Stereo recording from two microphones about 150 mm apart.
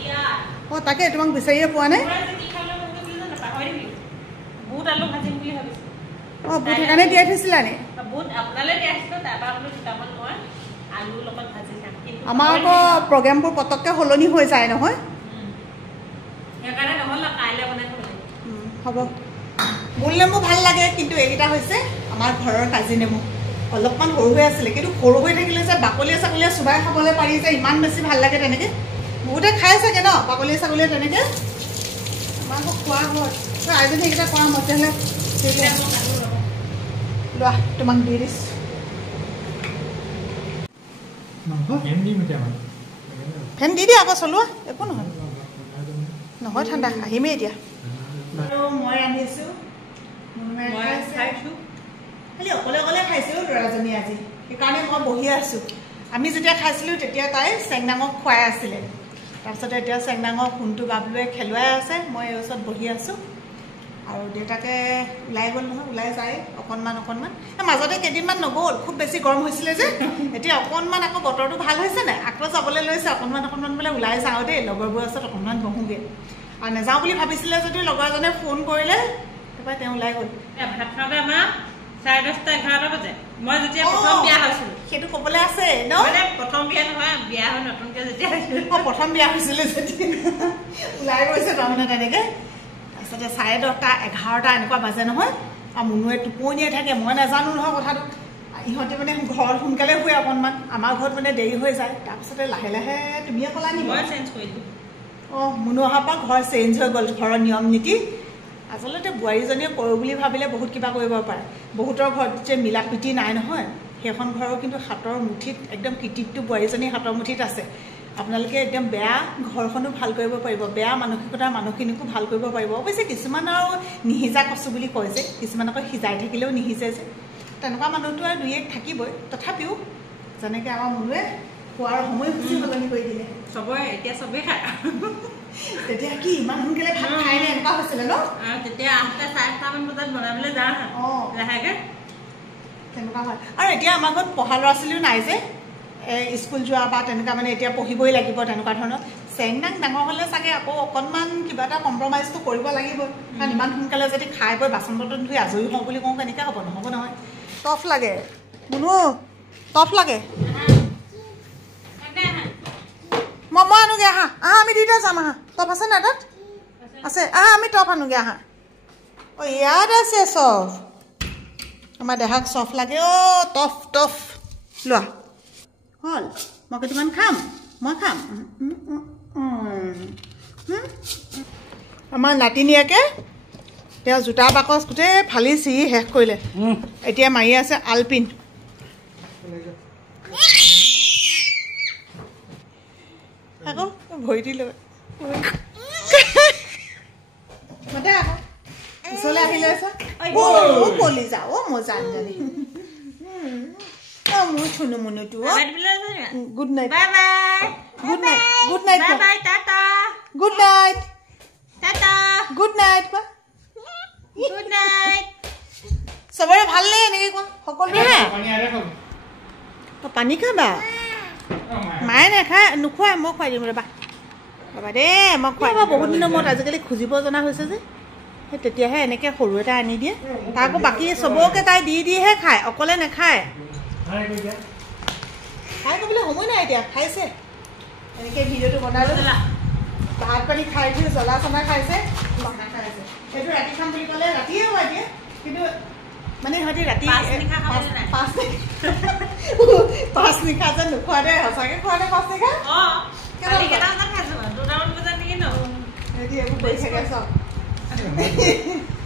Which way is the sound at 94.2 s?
10° left (ahead or behind).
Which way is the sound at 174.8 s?
15° right (ahead or behind).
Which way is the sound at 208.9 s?
20° right (ahead or behind).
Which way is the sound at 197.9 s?
35° left (ahead or behind).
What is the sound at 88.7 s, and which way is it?
A woman's voice, 15° left (ahead or behind).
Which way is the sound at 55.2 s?
15° left (ahead or behind).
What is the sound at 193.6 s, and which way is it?
A woman's voice, 15° right (ahead or behind).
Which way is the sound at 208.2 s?
15° left (ahead or behind).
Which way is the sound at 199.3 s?
30° left (ahead or behind).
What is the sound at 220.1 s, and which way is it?
A woman's voice, 5° left (ahead or behind).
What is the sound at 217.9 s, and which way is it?
A woman's voice, 5° right (ahead or behind).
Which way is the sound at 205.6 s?
20° right (ahead or behind).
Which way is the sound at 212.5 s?
35° left (ahead or behind).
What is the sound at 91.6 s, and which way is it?
A woman's voice, 15° left (ahead or behind).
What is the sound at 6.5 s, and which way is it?
A woman's voice, 15° left (ahead or behind).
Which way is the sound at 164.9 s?
20° right (ahead or behind).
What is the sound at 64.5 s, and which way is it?
Mantra, 25° left (ahead or behind).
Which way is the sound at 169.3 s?
Centre (ahead or behind).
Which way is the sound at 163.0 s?
10° right (ahead or behind).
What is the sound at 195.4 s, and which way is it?
Laughter, centre (ahead or behind).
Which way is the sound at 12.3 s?
15° left (ahead or behind).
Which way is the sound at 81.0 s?
10° right (ahead or behind).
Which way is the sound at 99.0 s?
15° left (ahead or behind).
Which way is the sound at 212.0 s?
25° right (ahead or behind).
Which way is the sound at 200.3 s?
25° left (ahead or behind).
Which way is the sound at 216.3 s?
Centre (ahead or behind).